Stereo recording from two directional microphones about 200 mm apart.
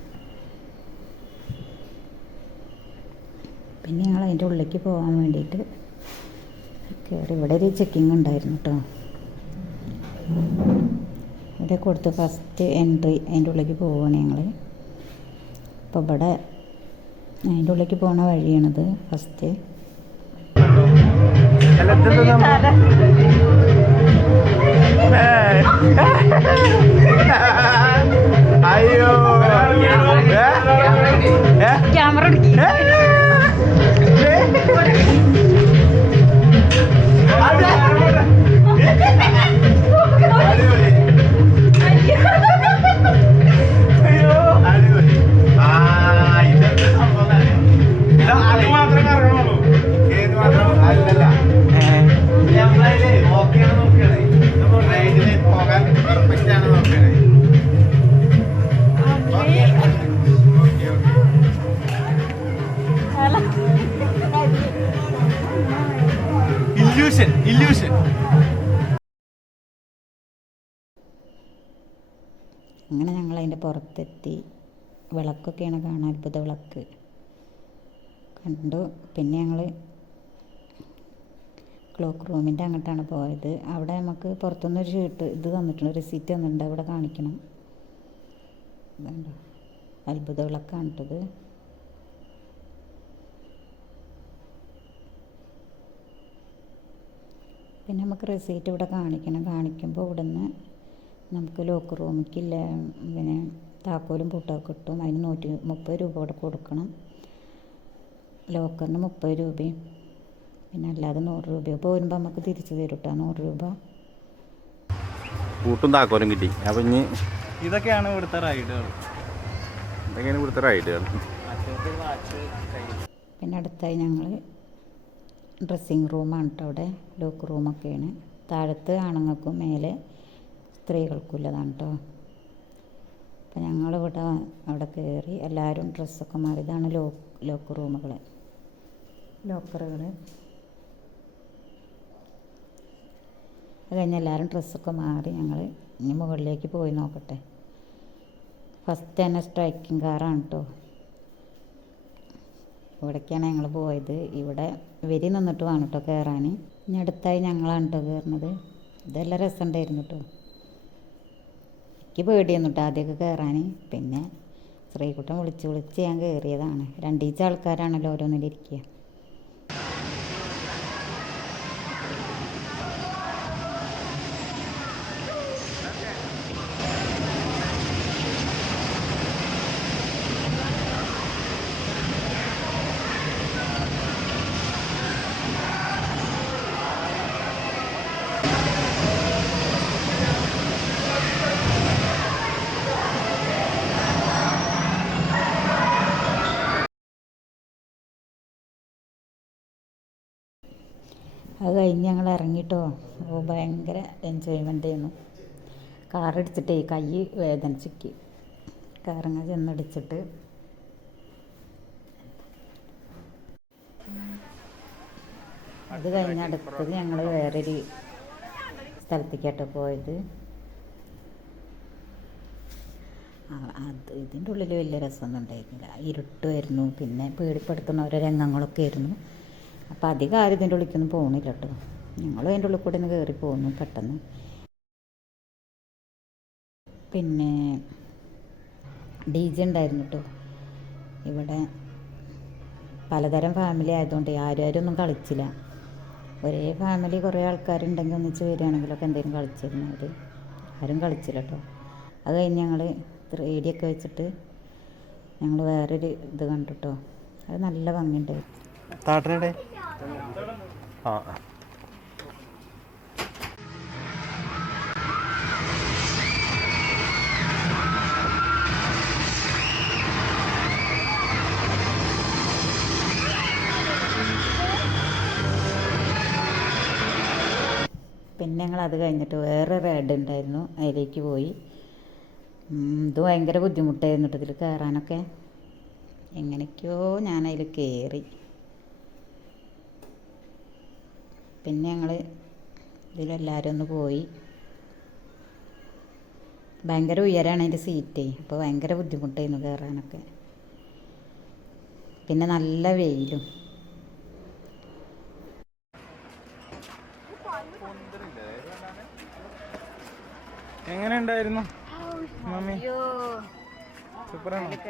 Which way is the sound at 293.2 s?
15° left (ahead or behind).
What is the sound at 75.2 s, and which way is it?
A woman's voice, 30° left (ahead or behind).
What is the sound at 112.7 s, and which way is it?
Speech, 30° left (ahead or behind).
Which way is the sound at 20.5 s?
5° right (ahead or behind).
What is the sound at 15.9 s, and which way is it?
A woman's voice, 25° left (ahead or behind).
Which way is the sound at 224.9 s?
15° left (ahead or behind).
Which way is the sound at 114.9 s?
Centre (ahead or behind).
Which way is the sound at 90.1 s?
30° left (ahead or behind).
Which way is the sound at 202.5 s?
25° left (ahead or behind).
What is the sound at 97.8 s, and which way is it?
A woman's voice, 30° left (ahead or behind).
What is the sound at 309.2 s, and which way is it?
Run, 5° left (ahead or behind).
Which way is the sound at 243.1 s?
25° left (ahead or behind).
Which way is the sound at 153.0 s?
30° left (ahead or behind).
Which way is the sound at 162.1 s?
30° left (ahead or behind).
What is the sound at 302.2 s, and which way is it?
A woman's voice, 15° left (ahead or behind).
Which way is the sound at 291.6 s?
15° left (ahead or behind).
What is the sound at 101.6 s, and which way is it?
A woman's voice, 30° left (ahead or behind).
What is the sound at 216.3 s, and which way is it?
Speech, 15° left (ahead or behind).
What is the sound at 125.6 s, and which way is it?
A woman's voice, 30° left (ahead or behind).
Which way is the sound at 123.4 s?
35° left (ahead or behind).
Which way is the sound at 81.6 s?
35° left (ahead or behind).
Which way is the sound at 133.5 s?
30° left (ahead or behind).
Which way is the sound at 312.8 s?
10° left (ahead or behind).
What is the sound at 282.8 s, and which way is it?
A woman's voice, 15° left (ahead or behind).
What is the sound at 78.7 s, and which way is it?
A woman's voice, 35° left (ahead or behind).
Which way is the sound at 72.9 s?
30° left (ahead or behind).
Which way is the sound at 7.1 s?
15° left (ahead or behind).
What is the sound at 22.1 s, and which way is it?
Speech, 5° left (ahead or behind).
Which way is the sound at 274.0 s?
5° right (ahead or behind).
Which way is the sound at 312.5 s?
10° right (ahead or behind).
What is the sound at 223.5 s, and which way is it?
Speech, 10° left (ahead or behind).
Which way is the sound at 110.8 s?
30° left (ahead or behind).